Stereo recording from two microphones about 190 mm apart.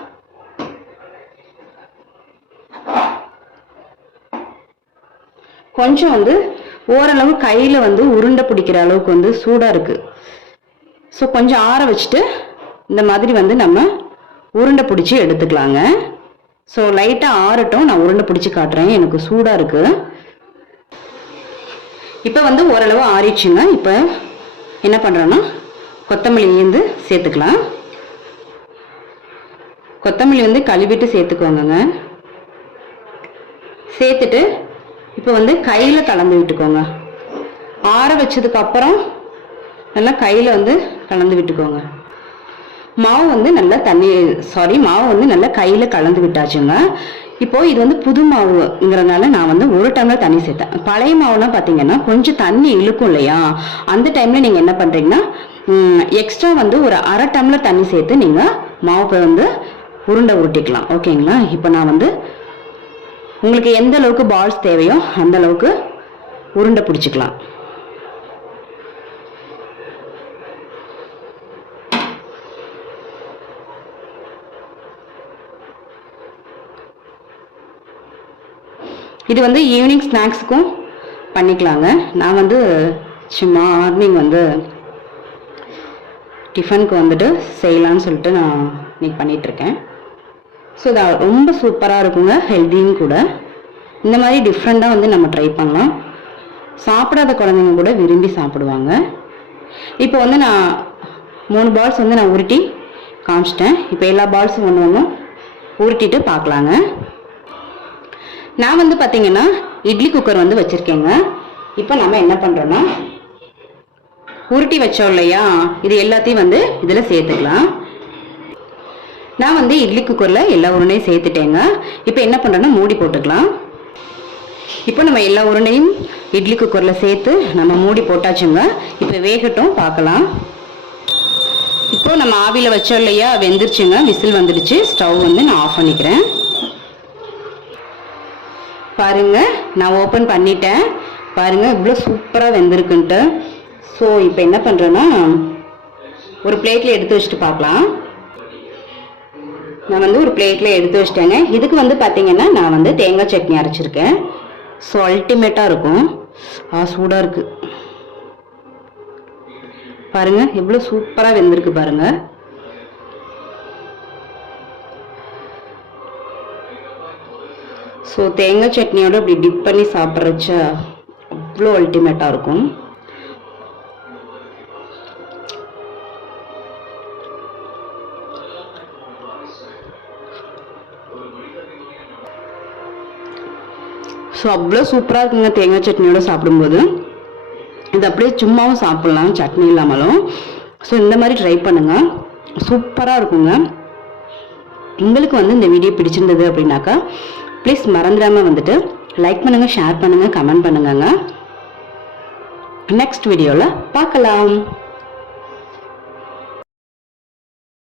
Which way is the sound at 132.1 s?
50° left (ahead or behind).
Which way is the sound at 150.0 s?
50° left (ahead or behind).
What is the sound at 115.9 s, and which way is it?
Speech, 60° left (ahead or behind).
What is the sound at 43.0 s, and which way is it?
A man's voice, 55° left (ahead or behind).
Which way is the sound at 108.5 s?
60° left (ahead or behind).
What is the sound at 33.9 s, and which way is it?
A man's voice, 60° left (ahead or behind).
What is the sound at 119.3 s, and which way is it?
Speech, 60° left (ahead or behind).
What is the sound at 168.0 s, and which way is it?
A woman's voice, 50° left (ahead or behind).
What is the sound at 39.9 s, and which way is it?
A man's voice, 55° left (ahead or behind).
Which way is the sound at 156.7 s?
65° left (ahead or behind).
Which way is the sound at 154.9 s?
60° left (ahead or behind).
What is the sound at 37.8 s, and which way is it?
A man's voice, 55° left (ahead or behind).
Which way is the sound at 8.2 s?
60° left (ahead or behind).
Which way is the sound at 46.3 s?
60° left (ahead or behind).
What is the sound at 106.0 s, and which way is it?
A woman's voice, 60° left (ahead or behind).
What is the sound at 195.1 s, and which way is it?
Speech, 55° left (ahead or behind).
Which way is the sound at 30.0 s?
60° left (ahead or behind).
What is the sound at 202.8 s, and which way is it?
Speech, 50° left (ahead or behind).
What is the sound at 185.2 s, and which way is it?
Speech, 55° left (ahead or behind).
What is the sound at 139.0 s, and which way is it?
A man's voice, 50° left (ahead or behind).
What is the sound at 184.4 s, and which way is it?
Speech, 60° left (ahead or behind).